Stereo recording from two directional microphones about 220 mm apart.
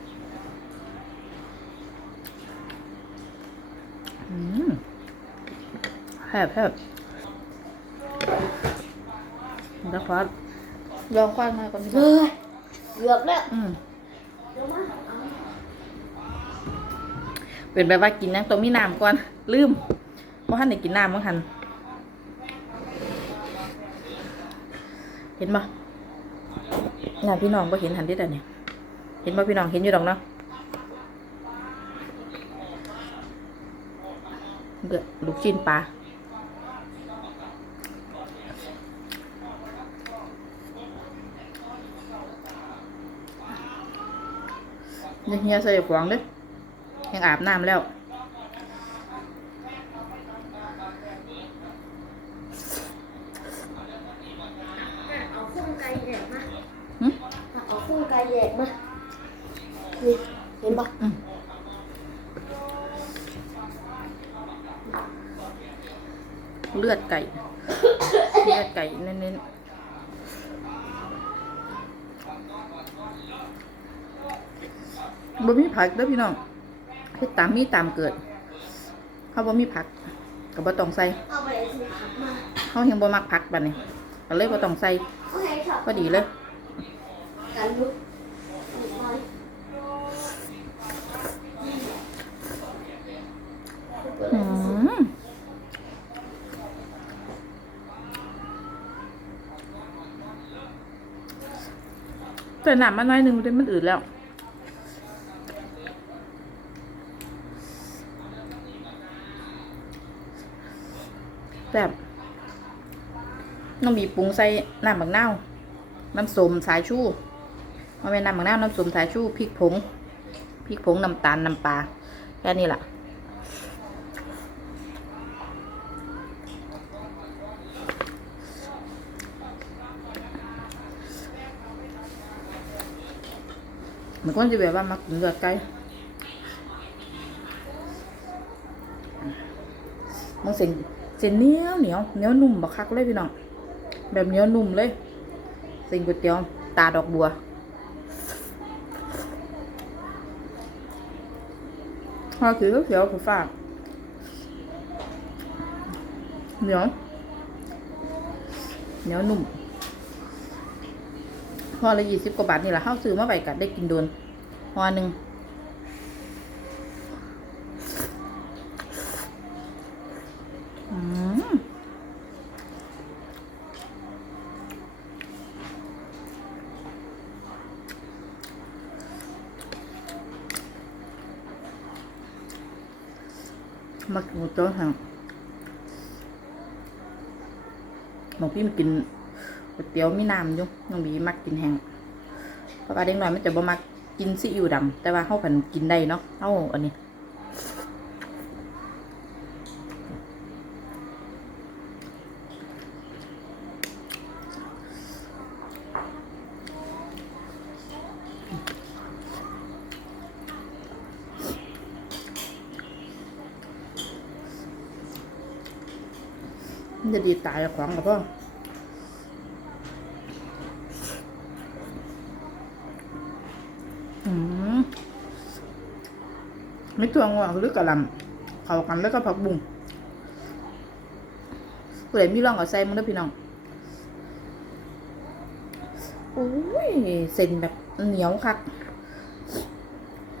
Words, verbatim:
อืมแซ่บแซ่บจะคว้าลองคว้ามาก่อนดิเฮ้ยเกือบแล้วอืมเป็นแบบว่ากินนะตัวมีน้ำก่อนลืมว่าท่านได้กินน้ำมั้งคันเห็นปะน่าพี่น้องก็เห็นหันที่แต่เนี่ยเห็นปะพี่น้องเห็นอยู่ดอกเนาะเดือดลูกชิ้นปลาเฮียใส่ขวางด้วยยังอาบน้ำแล้วเอาคู่ไก่แยกมาเอาคู่ไก่แยกมาเห็นปะเลือดไก่เลือดไก่เน้นๆบ่มีผักเด้อพี่น้องคือตามมีตามเกิดเขาบ่มีผักก็บ่ต้องใส่เขาเห็นบ่มักผักบัดนี้ก็เลยบ่ต้องใส่พอดีเลยอืมใส่น้ำมาหน่อยนึงมันอืดแล้วแบบน้องมีปรุงใส่น้ำมะนาวน้ำส้มสายชูมาเป็นน้ำมะนาวน้ำส้มสายชูพริกผงพริกผงน้ำตาลน้ำปลาแค่นี้แหละมันก็จะแบบว่ามักกินเลือดไก่มันเส้นเส้นเหนียวเหนียวเหนียวนุ่มบักคักเลยพี่น้องแบบเหนียวนุ่มเลยเส้นก๋วยเตี๋ยวตาดอกบัวห่อเขียวเขียวคือฟ้าเหนียวเหนียวนุ่มห่อละยี่สิบกว่าบาทนี่แหละเข้าซื้อมาไว้กันได้กินโดนห่อหนึ่งมากินโจ๊กฮะน้องพี่มากินก๋วยเตี๋ยวมีน้ำอยู่น้องบีมักกินแห้งเพราะว่าเด็กน้อยมันจะบ่มักกินซีอิ๊วดำแต่ว่าเขาผันกินได้เนาะเอาอันนี้มันจะดีตายของกับพ่ออืมไม่ตัวงอกหรือกระลำเขากันแล้วก็ผักบุ้งผู้ใดมีร่องเอาใส่มันด้วยพี่น้องโอ้ยเส้นแบบเหนียวคัก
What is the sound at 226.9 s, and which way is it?
A woman's voice, 15° left (ahead or behind).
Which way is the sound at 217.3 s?
15° left (ahead or behind).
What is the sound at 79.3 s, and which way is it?
A woman's voice, 15° left (ahead or behind).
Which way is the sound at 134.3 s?
15° left (ahead or behind).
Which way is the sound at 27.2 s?
15° left (ahead or behind).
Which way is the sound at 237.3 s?
15° left (ahead or behind).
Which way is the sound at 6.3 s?
10° left (ahead or behind).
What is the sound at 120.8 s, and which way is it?
A woman's voice, 15° left (ahead or behind).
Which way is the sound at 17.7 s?
5° left (ahead or behind).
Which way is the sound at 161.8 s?
15° left (ahead or behind).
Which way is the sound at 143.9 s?
15° left (ahead or behind).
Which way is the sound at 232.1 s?
15° left (ahead or behind).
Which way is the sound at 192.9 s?
10° left (ahead or behind).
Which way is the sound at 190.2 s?
15° left (ahead or behind).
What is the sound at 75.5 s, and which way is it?
A woman's voice, 15° left (ahead or behind).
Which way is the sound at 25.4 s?
10° left (ahead or behind).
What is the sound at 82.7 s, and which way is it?
A woman's voice, 15° left (ahead or behind).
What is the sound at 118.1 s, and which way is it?
A woman's voice, 15° left (ahead or behind).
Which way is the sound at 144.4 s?
15° left (ahead or behind).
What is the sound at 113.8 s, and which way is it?
A woman's voice, 15° left (ahead or behind).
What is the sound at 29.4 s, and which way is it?
Speech, 10° left (ahead or behind).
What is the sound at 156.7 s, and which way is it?
A woman's voice, 15° left (ahead or behind).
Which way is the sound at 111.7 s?
10° left (ahead or behind).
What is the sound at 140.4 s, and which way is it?
A woman's voice, 20° left (ahead or behind).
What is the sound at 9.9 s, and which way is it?
A woman's voice, 10° left (ahead or behind).